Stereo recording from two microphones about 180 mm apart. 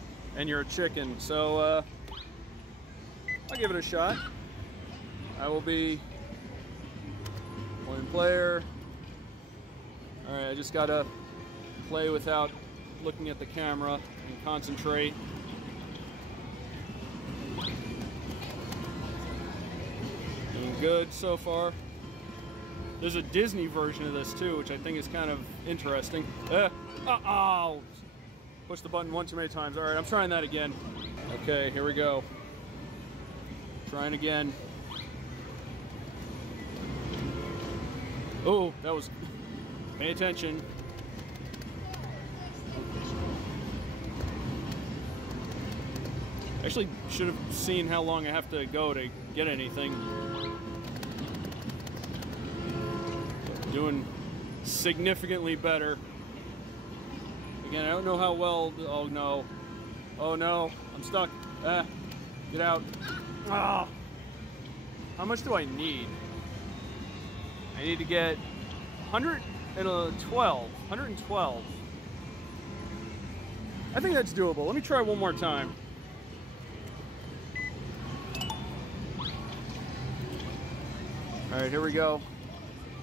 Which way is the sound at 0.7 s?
20° right (ahead or behind).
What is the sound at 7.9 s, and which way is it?
Speech, 20° right (ahead or behind).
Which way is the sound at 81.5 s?
15° right (ahead or behind).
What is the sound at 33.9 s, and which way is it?
Speech, 25° right (ahead or behind).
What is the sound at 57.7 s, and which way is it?
Speech, 30° right (ahead or behind).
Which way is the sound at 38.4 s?
30° right (ahead or behind).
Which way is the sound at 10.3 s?
30° right (ahead or behind).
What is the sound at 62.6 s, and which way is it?
Honk, 25° right (ahead or behind).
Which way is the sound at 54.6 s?
45° right (ahead or behind).